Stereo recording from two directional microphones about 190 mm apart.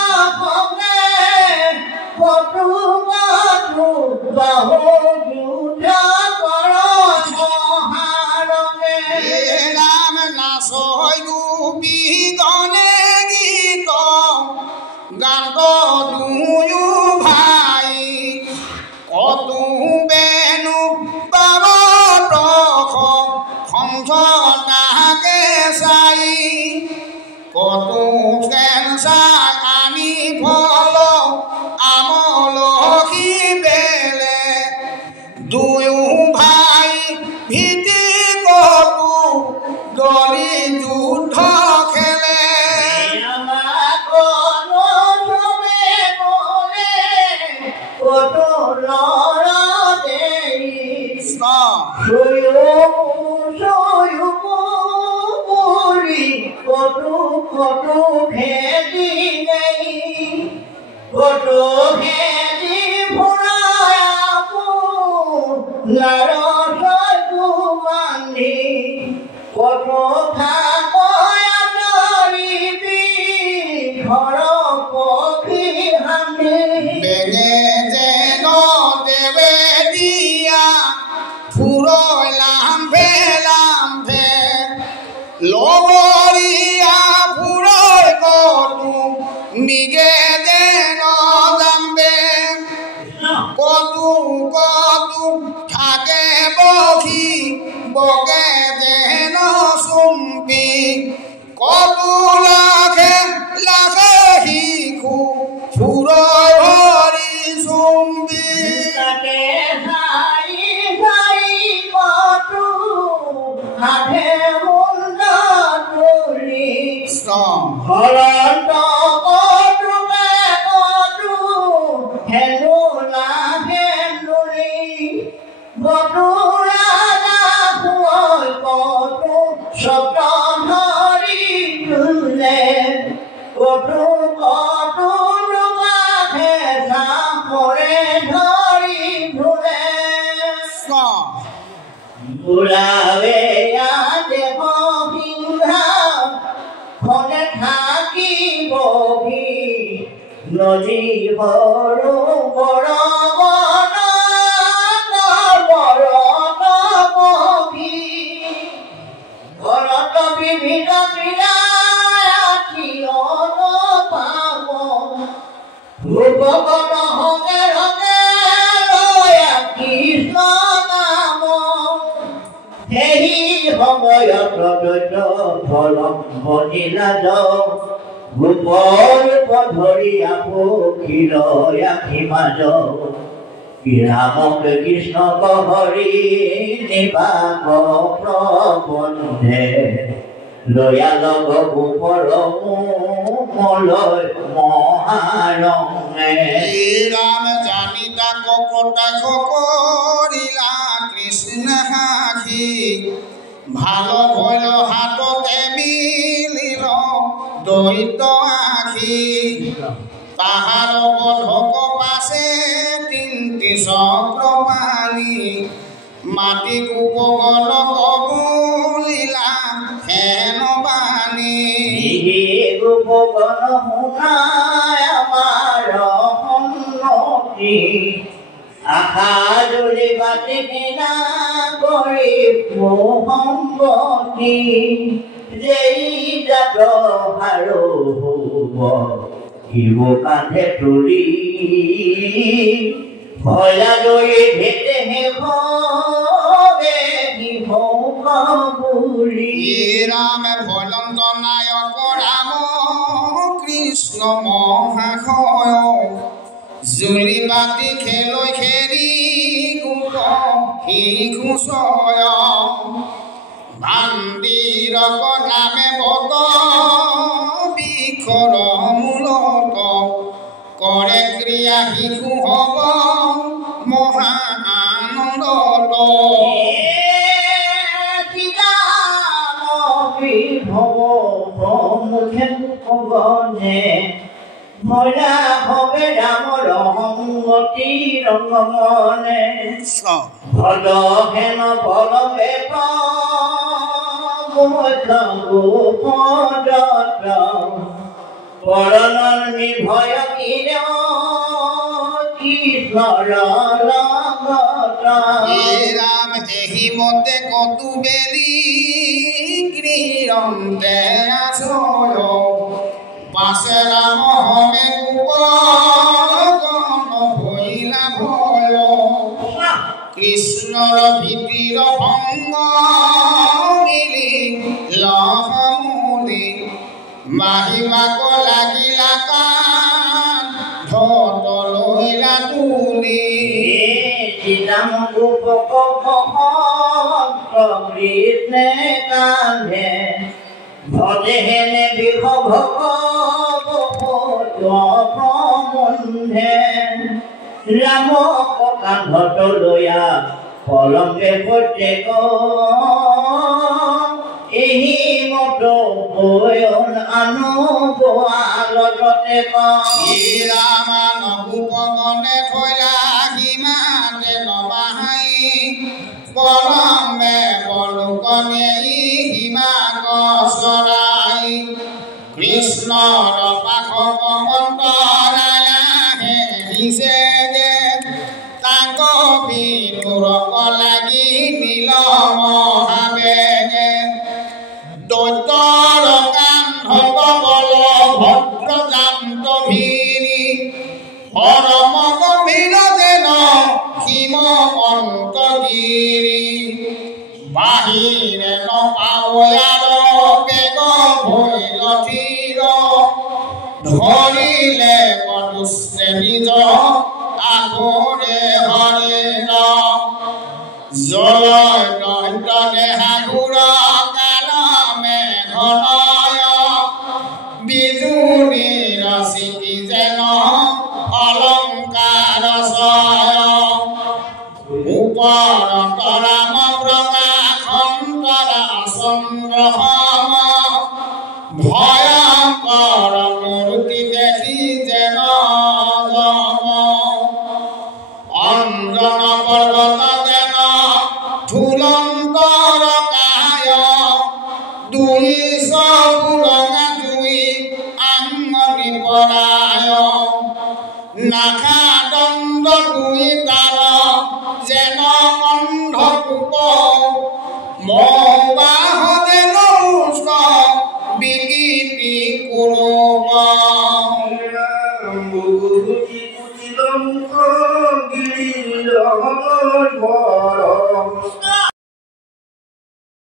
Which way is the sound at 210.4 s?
40° right (ahead or behind).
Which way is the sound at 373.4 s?
40° right (ahead or behind).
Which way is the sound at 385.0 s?
40° right (ahead or behind).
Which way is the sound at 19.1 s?
40° right (ahead or behind).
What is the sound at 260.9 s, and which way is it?
Chant, 40° right (ahead or behind).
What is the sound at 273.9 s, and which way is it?
Chant, 40° right (ahead or behind).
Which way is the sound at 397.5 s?
40° right (ahead or behind).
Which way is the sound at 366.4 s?
40° right (ahead or behind).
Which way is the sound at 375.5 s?
40° right (ahead or behind).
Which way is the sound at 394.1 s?
40° right (ahead or behind).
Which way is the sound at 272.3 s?
40° right (ahead or behind).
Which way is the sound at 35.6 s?
40° right (ahead or behind).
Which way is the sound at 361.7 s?
40° right (ahead or behind).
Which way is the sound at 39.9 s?
40° right (ahead or behind).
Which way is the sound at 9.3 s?
40° right (ahead or behind).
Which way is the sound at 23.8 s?
40° right (ahead or behind).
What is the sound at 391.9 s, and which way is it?
Music, 40° right (ahead or behind).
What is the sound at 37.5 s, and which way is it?
Singing, 40° right (ahead or behind).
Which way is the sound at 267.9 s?
40° right (ahead or behind).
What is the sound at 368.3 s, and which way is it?
Mantra, 40° right (ahead or behind).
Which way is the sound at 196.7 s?
40° right (ahead or behind).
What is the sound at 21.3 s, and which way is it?
Singing, 40° right (ahead or behind).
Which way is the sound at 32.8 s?
40° right (ahead or behind).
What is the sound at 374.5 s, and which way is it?
Mantra, 40° right (ahead or behind).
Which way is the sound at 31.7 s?
40° right (ahead or behind).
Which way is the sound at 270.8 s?
40° right (ahead or behind).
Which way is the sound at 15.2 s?
40° right (ahead or behind).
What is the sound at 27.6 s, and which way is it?
Female singing, 40° right (ahead or behind).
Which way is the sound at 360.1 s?
40° right (ahead or behind).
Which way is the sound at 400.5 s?
40° right (ahead or behind).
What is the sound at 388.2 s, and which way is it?
Chant, 40° right (ahead or behind).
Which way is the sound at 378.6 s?
40° right (ahead or behind).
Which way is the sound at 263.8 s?
40° right (ahead or behind).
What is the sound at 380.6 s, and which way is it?
Chant, 40° right (ahead or behind).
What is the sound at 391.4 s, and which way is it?
Mantra, 40° right (ahead or behind).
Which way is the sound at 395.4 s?
40° right (ahead or behind).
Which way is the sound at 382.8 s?
40° right (ahead or behind).